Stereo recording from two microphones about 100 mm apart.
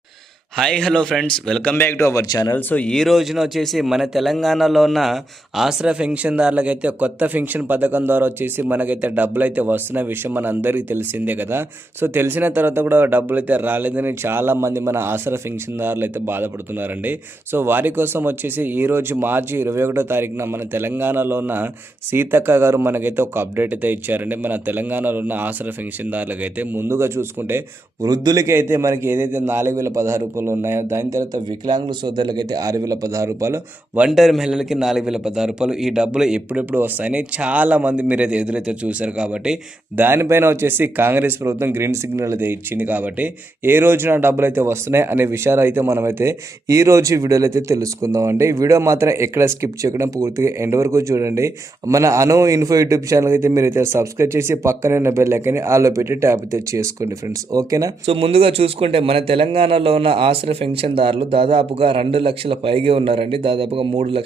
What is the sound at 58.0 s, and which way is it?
A man's voice, 75° right (ahead or behind).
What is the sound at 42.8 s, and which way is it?
Speech, 15° right (ahead or behind).